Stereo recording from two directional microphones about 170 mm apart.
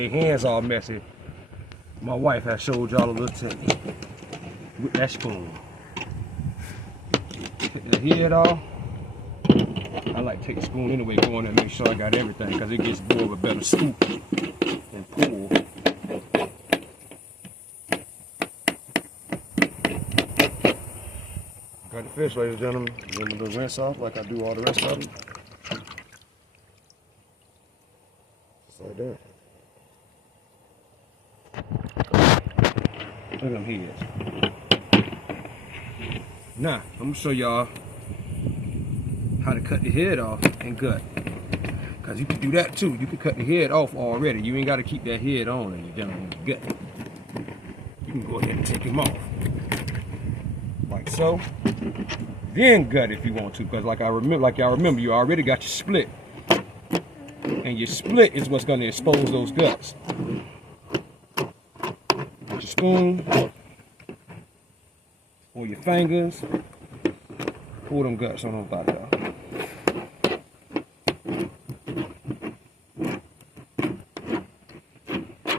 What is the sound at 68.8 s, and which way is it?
Vehicle, 15° right (ahead or behind).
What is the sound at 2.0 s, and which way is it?
Speech, 15° right (ahead or behind).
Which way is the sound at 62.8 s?
40° right (ahead or behind).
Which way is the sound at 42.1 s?
25° right (ahead or behind).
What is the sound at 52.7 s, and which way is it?
Speech, 50° right (ahead or behind).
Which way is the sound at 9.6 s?
35° right (ahead or behind).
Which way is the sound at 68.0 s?
35° right (ahead or behind).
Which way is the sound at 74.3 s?
20° right (ahead or behind).